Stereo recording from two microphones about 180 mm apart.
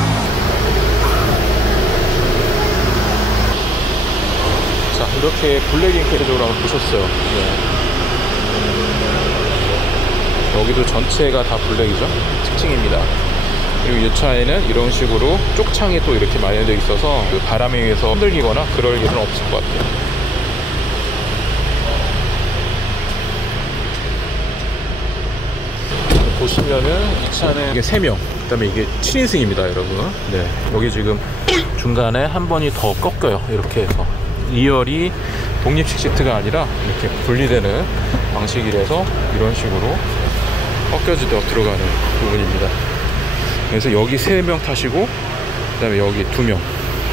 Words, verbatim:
자, 이렇게 블랙인 캐리도를 한번 보셨어요. 네. 여기도 전체가 다 블랙이죠. 특징입니다. 그리고 이 차에는 이런 식으로 쪽창이 또 이렇게 마련되어 있어서 그 바람에 의해서 흔들리거나 그럴 일은 없을 것 같아요. 보시면은 이 차는 이게 세 명, 그 다음에 이게 칠 인승입니다 여러분. 네, 여기 지금 중간에 한 번이 더 꺾여요. 이렇게 해서 이 열이 독립식 시트가 아니라 이렇게 분리되는 방식이라서 이런 식으로 꺾여지도록 들어가는 부분입니다. 그래서 여기 세 명 타시고 그 다음에 여기 두 명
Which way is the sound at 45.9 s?
5° left (ahead or behind).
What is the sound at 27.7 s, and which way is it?
Speech, 20° left (ahead or behind).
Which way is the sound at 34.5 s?
5° left (ahead or behind).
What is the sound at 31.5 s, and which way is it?
Speech, centre (ahead or behind).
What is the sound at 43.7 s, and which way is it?
Speech, 15° left (ahead or behind).